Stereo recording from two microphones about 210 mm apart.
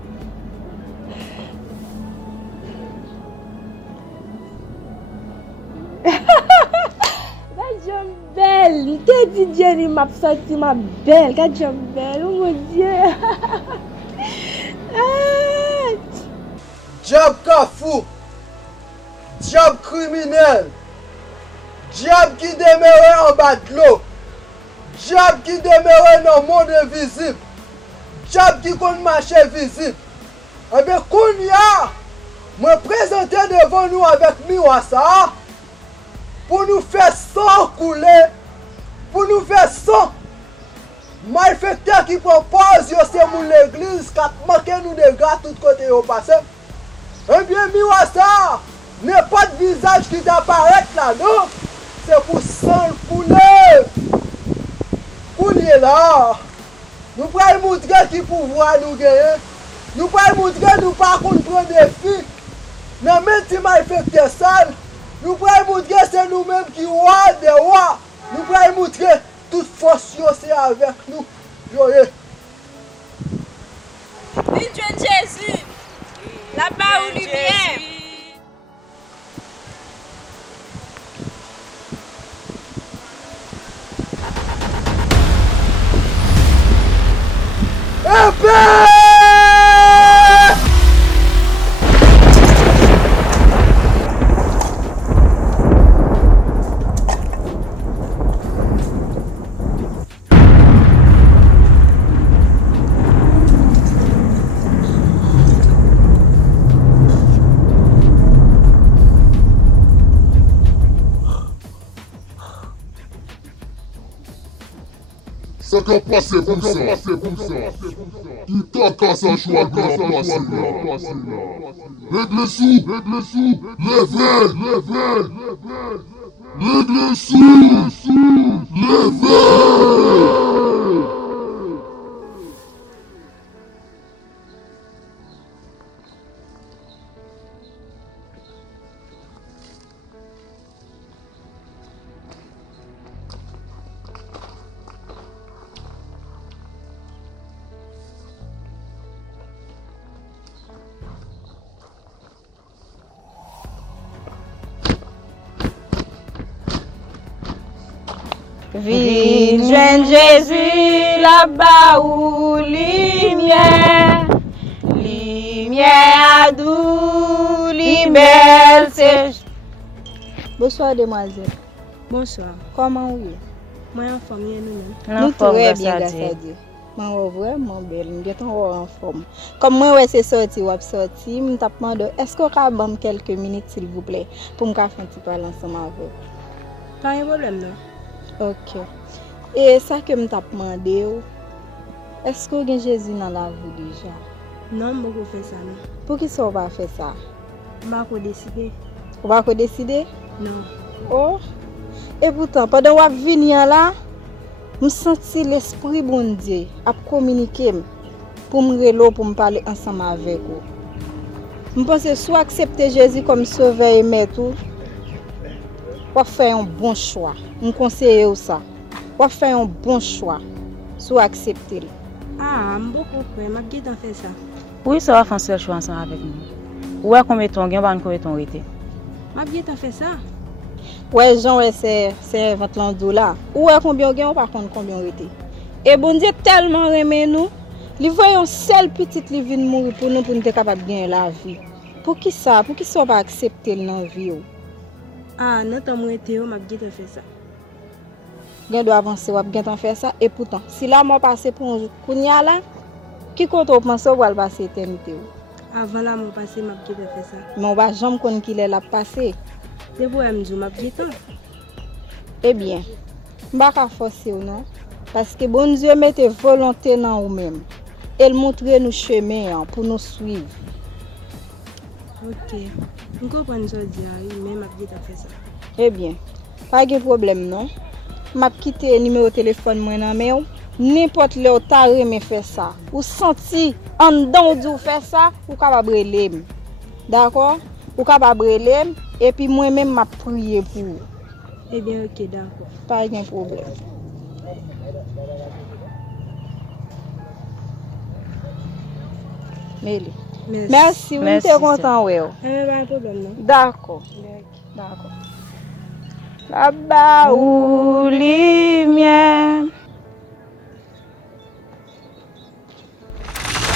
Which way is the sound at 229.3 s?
75° right (ahead or behind).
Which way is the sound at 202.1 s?
20° right (ahead or behind).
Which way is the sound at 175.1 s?
10° right (ahead or behind).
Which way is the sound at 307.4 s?
10° right (ahead or behind).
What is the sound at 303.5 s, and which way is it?
Music, 15° left (ahead or behind).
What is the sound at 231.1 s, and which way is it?
Speech, 20° right (ahead or behind).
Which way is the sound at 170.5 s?
25° right (ahead or behind).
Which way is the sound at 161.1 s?
Centre (ahead or behind).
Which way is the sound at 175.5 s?
25° right (ahead or behind).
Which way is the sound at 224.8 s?
5° right (ahead or behind).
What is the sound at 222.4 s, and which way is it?
A child's voice, 90° right.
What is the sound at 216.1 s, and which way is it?
Speech, 20° right (ahead or behind).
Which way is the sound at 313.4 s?
Centre (ahead or behind).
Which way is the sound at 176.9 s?
25° right (ahead or behind).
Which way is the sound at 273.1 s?
Centre (ahead or behind).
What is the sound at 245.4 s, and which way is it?
A woman's voice, 80° right.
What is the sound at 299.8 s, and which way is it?
Speech, 25° right (ahead or behind).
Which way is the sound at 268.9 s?
30° right (ahead or behind).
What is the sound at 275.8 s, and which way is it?
Speech, 25° right (ahead or behind).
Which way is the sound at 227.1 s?
10° right (ahead or behind).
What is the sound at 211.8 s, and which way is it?
Speech, 25° right (ahead or behind).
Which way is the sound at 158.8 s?
10° right (ahead or behind).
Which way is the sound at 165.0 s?
5° right (ahead or behind).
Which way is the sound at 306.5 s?
10° left (ahead or behind).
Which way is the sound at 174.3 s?
70° right (ahead or behind).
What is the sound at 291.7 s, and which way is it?
Speech, 90° right.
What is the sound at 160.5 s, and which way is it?
Female singing, 10° right (ahead or behind).